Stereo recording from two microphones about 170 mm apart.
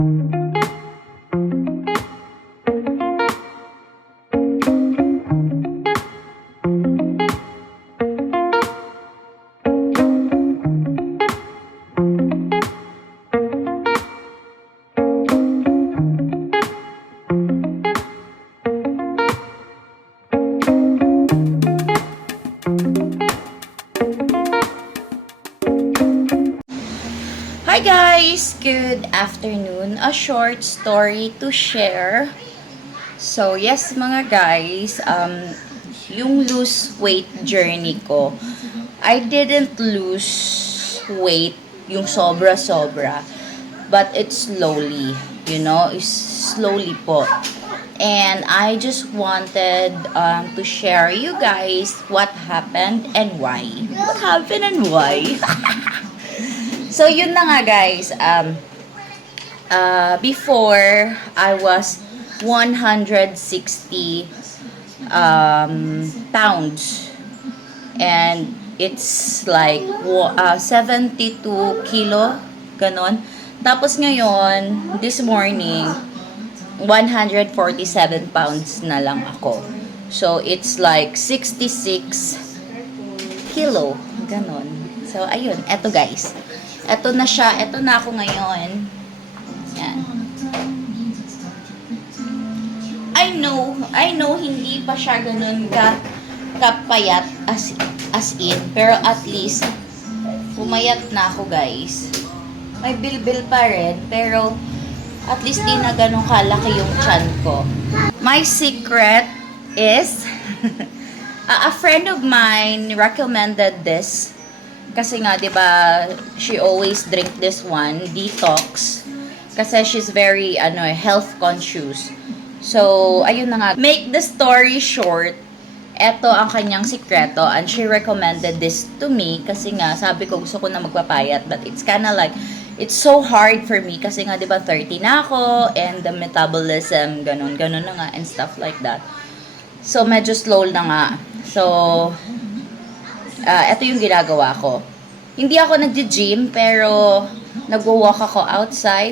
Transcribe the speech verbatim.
Hi guys! Good afternoon. A short story to share. So, yes mga guys, um, yung lose weight journey ko, I didn't lose weight yung sobra-sobra, but it's slowly, you know, it's slowly po. And I just wanted um, to share you guys what happened and why. What happened and why? So, yun na nga guys, um, uh, before, I was one hundred sixty um, pounds, and it's like uh, seventy-two kilo, ganon. Tapos ngayon, this morning, one hundred forty-seven pounds na lang ako. So, it's like sixty-six kilo, ganon. So, ayun, eto guys. Eto na siya. Eto na ako ngayon. Yan. I know, I know, hindi pa siya ganun ka, kapayat as, as in. Pero at least, pumayat na ako, guys. May bilbil pa rin. Pero, at least di na ganun kalaki yung tiyan ko. My secret is, a friend of mine recommended this. Kasi nga, di ba, she always drink this one, Detox. Kasi she's very, ano, health conscious. So, ayun na nga. Make the story short, eto ang kanyang sikreto, and she recommended this to me. Kasi nga, sabi ko, gusto ko na magpapayat, but it's kinda like, it's so hard for me. Kasi nga, di ba, thirty na ako, and the metabolism, ganun, ganun na nga, and stuff like that. So, medyo slow na nga. So, Uh, ito yung ginagawa ko. Hindi ako nag-gym, pero nag-walk ako outside.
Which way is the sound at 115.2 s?
15° left (ahead or behind).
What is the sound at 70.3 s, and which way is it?
A woman's voice, 15° left (ahead or behind).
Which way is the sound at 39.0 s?
15° left (ahead or behind).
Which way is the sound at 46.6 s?
25° right (ahead or behind).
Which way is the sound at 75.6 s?
30° right (ahead or behind).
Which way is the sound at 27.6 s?
15° left (ahead or behind).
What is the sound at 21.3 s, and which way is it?
Music, centre (ahead or behind).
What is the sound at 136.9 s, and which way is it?
A woman's voice, 15° left (ahead or behind).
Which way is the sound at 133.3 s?
15° left (ahead or behind).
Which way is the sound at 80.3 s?
30° right (ahead or behind).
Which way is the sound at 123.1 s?
15° left (ahead or behind).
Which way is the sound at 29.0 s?
10° left (ahead or behind).